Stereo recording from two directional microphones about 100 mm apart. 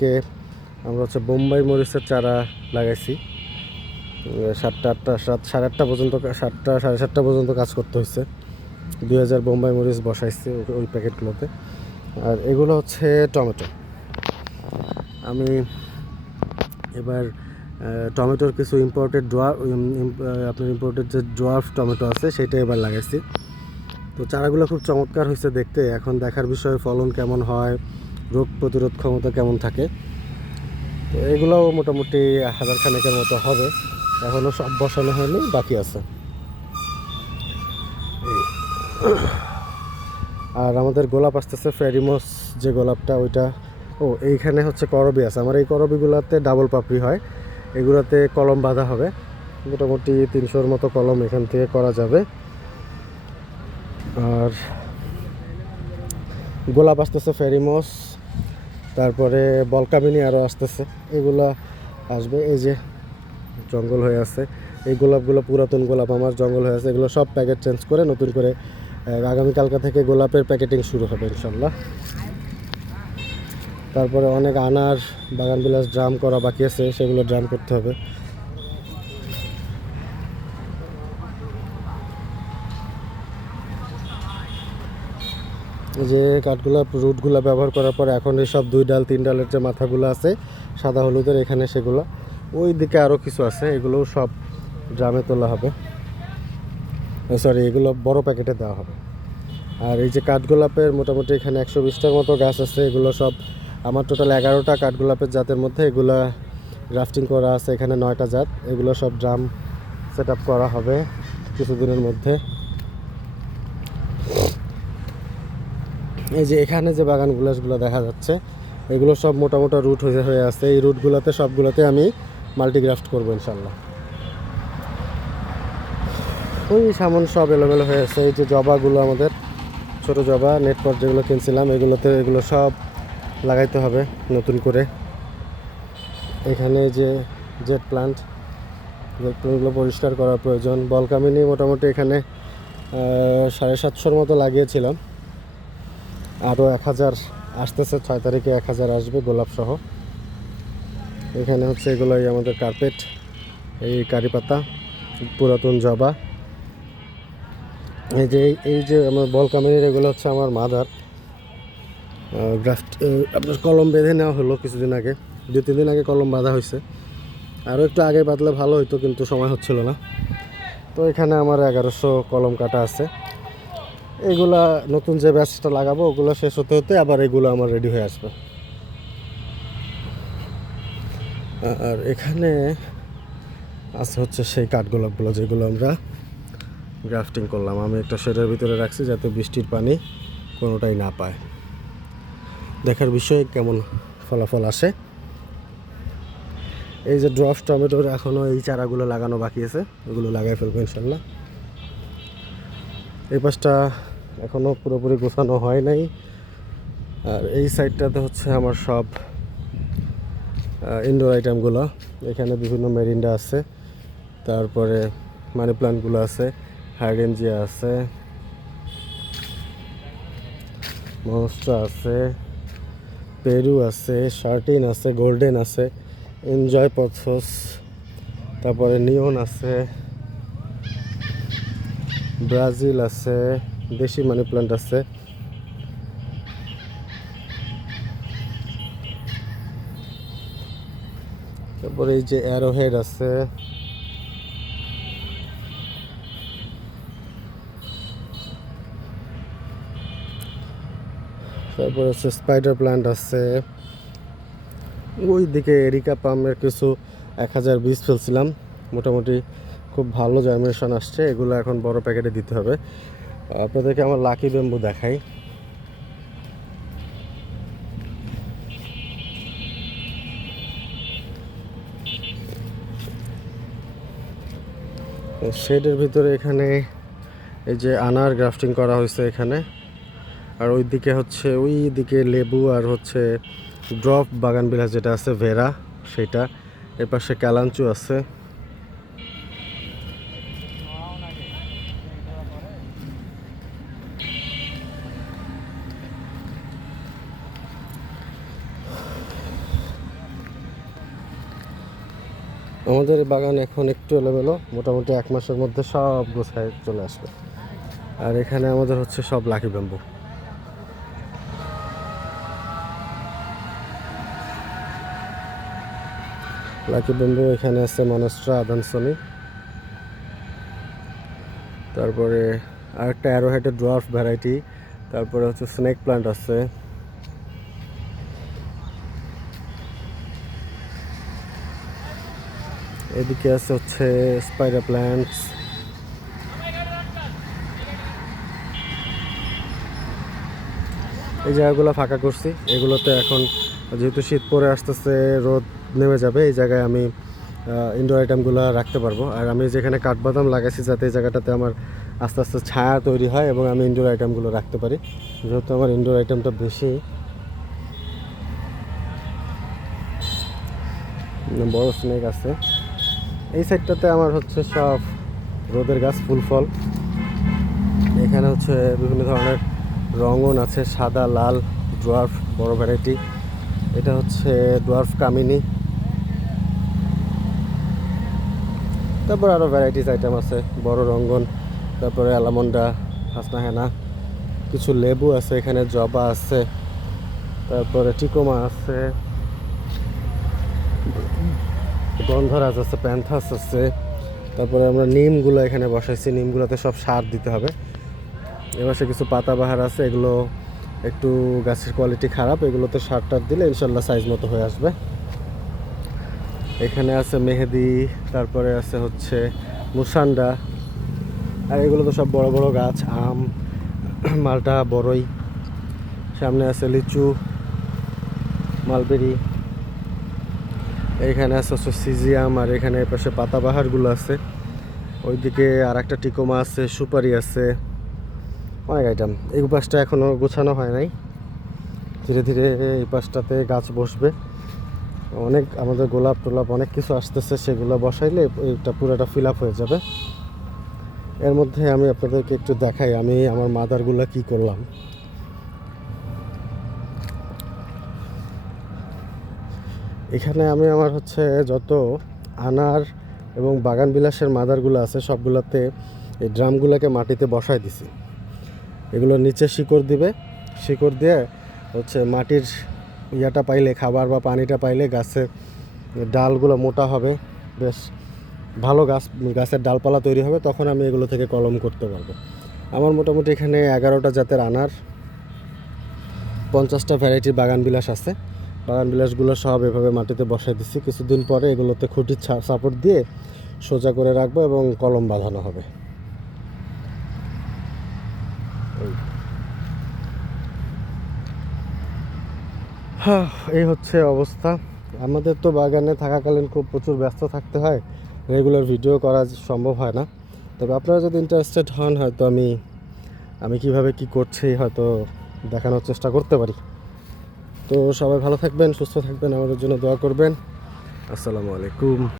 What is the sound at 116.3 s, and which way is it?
Speech, 90° right.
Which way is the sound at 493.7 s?
20° right (ahead or behind).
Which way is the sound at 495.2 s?
65° right (ahead or behind).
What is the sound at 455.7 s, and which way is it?
Speech, 40° right (ahead or behind).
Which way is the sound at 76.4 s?
45° right (ahead or behind).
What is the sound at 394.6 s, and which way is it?
Speech, 60° right (ahead or behind).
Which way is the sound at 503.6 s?
40° right (ahead or behind).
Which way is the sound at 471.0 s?
90° right.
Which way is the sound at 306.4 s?
35° right (ahead or behind).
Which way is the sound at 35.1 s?
35° right (ahead or behind).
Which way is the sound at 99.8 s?
30° right (ahead or behind).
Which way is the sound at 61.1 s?
55° right (ahead or behind).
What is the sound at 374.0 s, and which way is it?
Speech, 30° right (ahead or behind).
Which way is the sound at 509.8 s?
65° right (ahead or behind).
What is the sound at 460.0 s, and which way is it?
Speech, 90° right.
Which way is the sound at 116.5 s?
80° right.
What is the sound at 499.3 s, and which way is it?
Speech, 40° right (ahead or behind).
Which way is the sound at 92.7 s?
20° right (ahead or behind).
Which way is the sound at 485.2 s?
85° right.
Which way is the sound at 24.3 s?
30° right (ahead or behind).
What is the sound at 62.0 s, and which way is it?
Speech, 65° right (ahead or behind).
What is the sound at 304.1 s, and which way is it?
Speech, 50° right (ahead or behind).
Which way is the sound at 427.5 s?
20° right (ahead or behind).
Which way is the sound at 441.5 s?
40° right (ahead or behind).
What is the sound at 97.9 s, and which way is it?
Speech, 55° right (ahead or behind).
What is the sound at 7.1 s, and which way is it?
A man's voice, 55° right (ahead or behind).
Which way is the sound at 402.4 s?
45° right (ahead or behind).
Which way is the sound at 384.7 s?
40° right (ahead or behind).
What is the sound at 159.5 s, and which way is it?
A man's voice, 75° right (ahead or behind).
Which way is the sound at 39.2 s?
60° right (ahead or behind).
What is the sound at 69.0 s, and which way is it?
Speech, 40° right (ahead or behind).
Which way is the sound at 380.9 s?
40° right (ahead or behind).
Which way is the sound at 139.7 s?
45° right (ahead or behind).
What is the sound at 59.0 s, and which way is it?
A man's voice, 90° right.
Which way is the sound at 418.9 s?
10° left (ahead or behind).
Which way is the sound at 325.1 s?
20° right (ahead or behind).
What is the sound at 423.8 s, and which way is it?
Speech, 15° right (ahead or behind).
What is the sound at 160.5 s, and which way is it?
Speech, 40° right (ahead or behind).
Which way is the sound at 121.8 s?
50° right (ahead or behind).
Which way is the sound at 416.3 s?
15° right (ahead or behind).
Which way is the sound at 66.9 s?
55° right (ahead or behind).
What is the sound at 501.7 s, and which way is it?
Speech, 90° right.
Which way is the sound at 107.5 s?
45° right (ahead or behind).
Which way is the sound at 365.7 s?
30° right (ahead or behind).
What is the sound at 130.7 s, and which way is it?
Speech, 70° right (ahead or behind).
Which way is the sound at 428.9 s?
30° right (ahead or behind).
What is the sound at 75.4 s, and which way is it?
Speech, 50° right (ahead or behind).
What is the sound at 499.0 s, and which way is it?
Speech, 55° right (ahead or behind).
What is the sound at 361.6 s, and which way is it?
Speech, 20° right (ahead or behind).